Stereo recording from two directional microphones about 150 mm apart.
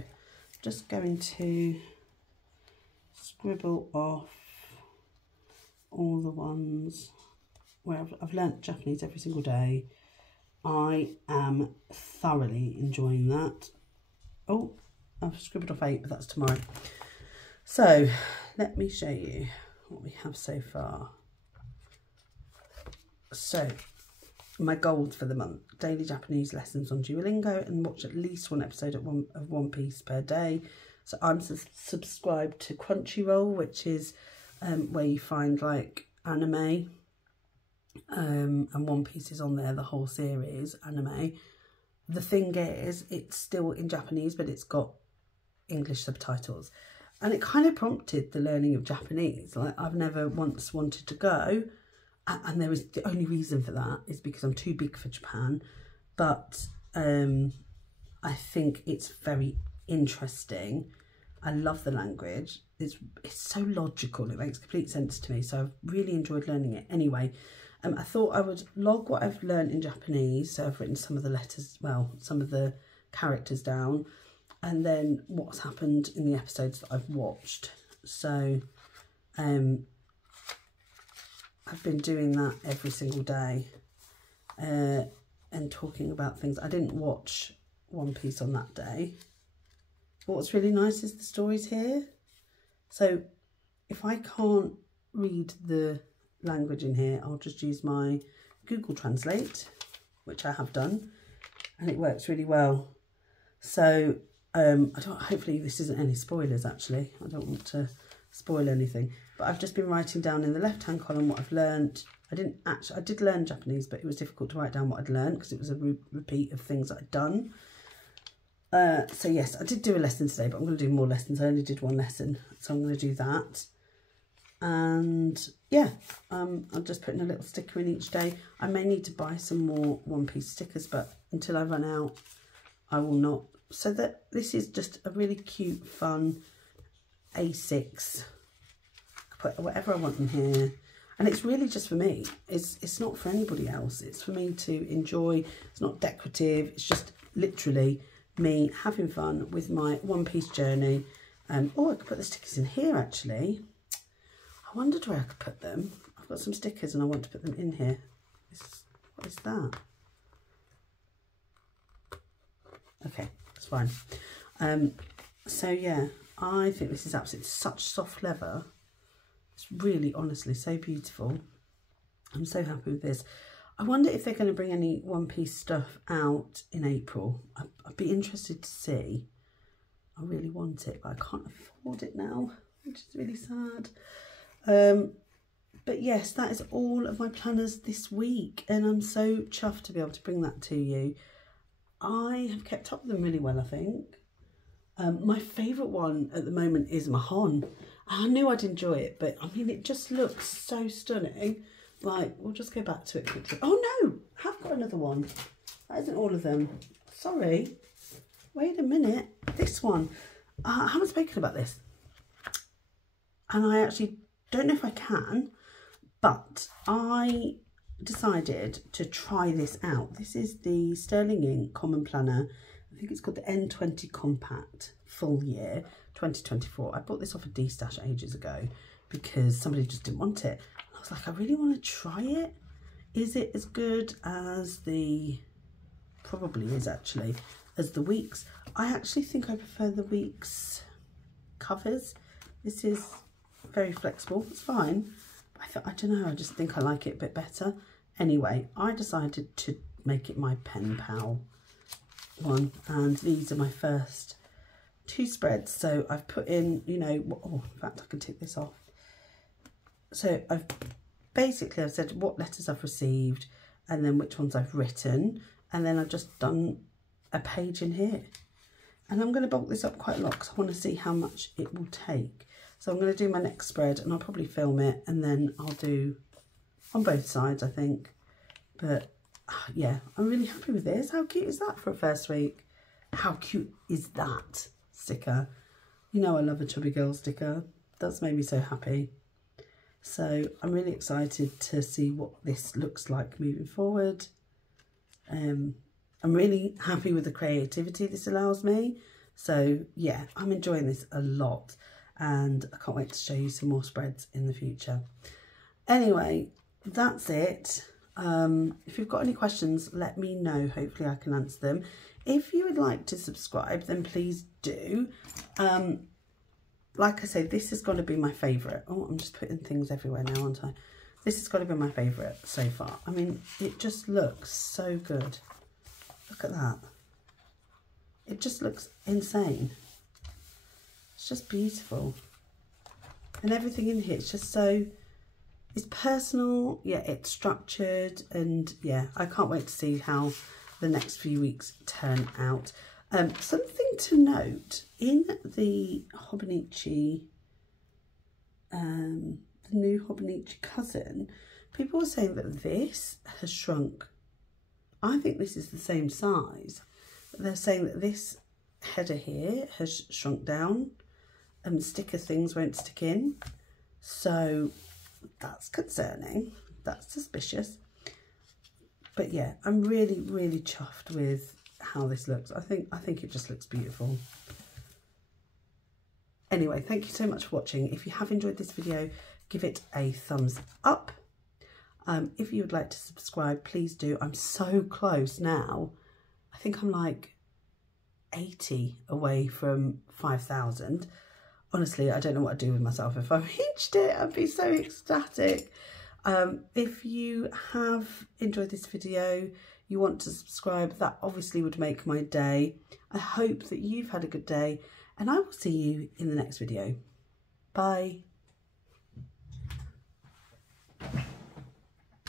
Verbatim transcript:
just going to scribble off all the ones where I've, I've learnt Japanese every single day. I am thoroughly enjoying that. Oh, I've scribbled off eight, but that's tomorrow. So let me show you what we have so far. So my goals for the month: daily Japanese lessons on Duolingo and watch at least one episode of one, of One Piece per day. So I'm su subscribed to Crunchyroll, which is um, where you find like anime, um, and One Piece is on there, the whole series, anime. The thing is, it's still in Japanese, but it's got English subtitles. And it kind of prompted the learning of Japanese. Like, I've never once wanted to go. And there is, the only reason for that is because I'm too big for Japan. But um, I think it's very interesting. I love the language. It's, it's so logical. It makes complete sense to me. So I've really enjoyed learning it. Anyway, um, I thought I would log what I've learned in Japanese. So I've written some of the letters, well, some of the characters down. And then what's happened in the episodes that I've watched. So um, I've been doing that every single day. Uh, and talking about things. I didn't watch One Piece on that day. What's really nice is the stories here. So if I can't read the language in here, I'll just use my Google Translate, which I have done, and it works really well. So um, I don't. Hopefully this isn't any spoilers. Actually, I don't want to spoil anything. But I've just been writing down in the left-hand column what I've learned. I didn't actually. I did learn Japanese, but it was difficult to write down what I'd learned because it was a re repeat of things that I'd done. Uh, so yes, I did do a lesson today, but I'm going to do more lessons. I only did one lesson, so I'm going to do that. And yeah, um, I'm just putting a little sticker in each day. I may need to buy some more One Piece stickers, but until I run out, I will not. So that this is just a really cute, fun A six. I put whatever I want in here. And it's really just for me. It's, it's not for anybody else. It's for me to enjoy. It's not decorative. It's just literally me having fun with my One Piece journey. Um, oh, I could put the stickers in here actually. I wondered where I could put them. I've got some stickers and I want to put them in here. This, what is that? Okay, that's fine. Um, so yeah, I think this is absolutely such soft leather. It's really, honestly, so beautiful. I'm so happy with this. I wonder if they're going to bring any One Piece stuff out in April. I'd, I'd be interested to see. I really want it, but I can't afford it now, which is really sad. Um, but yes, that is all of my planners this week, and I'm so chuffed to be able to bring that to you. I have kept up with them really well, I think. Um, my favourite one at the moment is Mahon. I knew I'd enjoy it, but I mean, it just looks so stunning. Like, we'll just go back to it quickly. Oh no, I have got another one. That isn't all of them. Sorry. Wait a minute. This one. Uh, I haven't spoken about this. and I actually don't know if I can, but I decided to try this out. This is the Sterling Ink Common Planner. I think it's called the N twenty Compact Full Year twenty twenty-four. I bought this off of D-Stash ages ago because somebody just didn't want it. And I was like, I really want to try it. Is it as good as the, probably is actually, as the Weeks? I actually think I prefer the Weeks covers. This is very flexible, it's fine. I thought, I don't know, I just think I like it a bit better. Anyway, I decided to make it my Pen Pal one, and these are my first two spreads. So I've put in, you know, oh, in fact I can take this off. So I've basically I've said what letters I've received and then which ones I've written, and then I've just done a page in here. And I'm going to bulk this up quite a lot because I want to see how much it will take. So I'm going to do my next spread and I'll probably film it, and then I'll do on both sides, I think. But yeah, I'm really happy with this. How cute is that for a first week? How cute is that sticker? You know I love a Chubby Girl sticker. That's made me so happy. So I'm really excited to see what this looks like moving forward. Um, I'm really happy with the creativity this allows me. So yeah, I'm enjoying this a lot, and I can't wait to show you some more spreads in the future. Anyway, that's it. Um, if you've got any questions, let me know. Hopefully I can answer them. If you would like to subscribe, then please do. Um, like I say, this has got to be my favourite. Oh, I'm just putting things everywhere now, aren't I? This has got to be my favourite so far. I mean, it just looks so good. Look at that. It just looks insane. It's just beautiful. And everything in here, it's just so... It's personal, yeah, it's structured, and yeah, I can't wait to see how the next few weeks turn out. Um, something to note, in the Hobonichi, um, the new Hobonichi Cousin, people are saying that this has shrunk. I think this is the same size, but they're saying that this header here has shrunk down, and sticker things won't stick in. So that's concerning, that's suspicious. But yeah, I'm really, really chuffed with how this looks. I think I think it just looks beautiful. Anyway, thank you so much for watching. If you have enjoyed this video, give it a thumbs up. Um, if you would like to subscribe, please do. I'm so close now. I think I'm like eighty away from five thousand. Honestly, I don't know what I'd do with myself if I reached it. I'd be so ecstatic. Um, if you have enjoyed this video, you want to subscribe, that obviously would make my day. I hope that you've had a good day, and I will see you in the next video. Bye.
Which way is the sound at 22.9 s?
25° left (ahead or behind).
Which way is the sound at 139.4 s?
20° left (ahead or behind).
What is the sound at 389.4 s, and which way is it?
Speech, 20° left (ahead or behind).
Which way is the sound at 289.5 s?
20° left (ahead or behind).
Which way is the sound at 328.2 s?
20° left (ahead or behind).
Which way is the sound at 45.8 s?
20° left (ahead or behind).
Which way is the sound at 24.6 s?
25° left (ahead or behind).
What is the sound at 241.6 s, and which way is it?
Speech, 20° left (ahead or behind).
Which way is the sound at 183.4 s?
5° left (ahead or behind).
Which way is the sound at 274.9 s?
20° left (ahead or behind).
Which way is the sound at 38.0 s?
25° left (ahead or behind).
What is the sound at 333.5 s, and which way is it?
Speech, 20° left (ahead or behind).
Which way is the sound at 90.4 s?
20° left (ahead or behind).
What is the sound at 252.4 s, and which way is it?
Speech, 20° left (ahead or behind).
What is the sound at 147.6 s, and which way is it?
Speech, 20° left (ahead or behind).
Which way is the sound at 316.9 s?
20° left (ahead or behind).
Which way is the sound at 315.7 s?
45° left (ahead or behind).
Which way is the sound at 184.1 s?
25° left (ahead or behind).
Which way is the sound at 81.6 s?
20° left (ahead or behind).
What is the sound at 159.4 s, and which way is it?
Speech, 20° left (ahead or behind).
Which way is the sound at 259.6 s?
25° left (ahead or behind).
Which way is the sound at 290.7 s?
20° left (ahead or behind).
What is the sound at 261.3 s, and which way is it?
Speech, 15° left (ahead or behind).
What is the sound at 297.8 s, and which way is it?
Speech, 20° left (ahead or behind).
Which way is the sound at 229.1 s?
20° left (ahead or behind).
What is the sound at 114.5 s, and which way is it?
Speech, 20° left (ahead or behind).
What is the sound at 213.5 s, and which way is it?
Speech, 15° left (ahead or behind).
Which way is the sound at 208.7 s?
30° left (ahead or behind).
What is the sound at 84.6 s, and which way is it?
Speech, 25° left (ahead or behind).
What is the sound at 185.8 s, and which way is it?
Speech, 30° left (ahead or behind).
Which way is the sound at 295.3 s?
15° left (ahead or behind).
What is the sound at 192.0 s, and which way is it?
Speech, 35° left (ahead or behind).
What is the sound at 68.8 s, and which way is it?
Speech, 20° left (ahead or behind).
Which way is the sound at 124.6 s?
20° left (ahead or behind).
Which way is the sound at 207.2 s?
90° left.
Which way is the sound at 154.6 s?
20° left (ahead or behind).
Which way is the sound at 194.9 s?
35° left (ahead or behind).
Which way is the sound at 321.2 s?
15° left (ahead or behind).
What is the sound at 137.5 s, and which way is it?
Speech, 20° left (ahead or behind).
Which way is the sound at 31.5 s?
5° left (ahead or behind).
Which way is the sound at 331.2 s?
25° left (ahead or behind).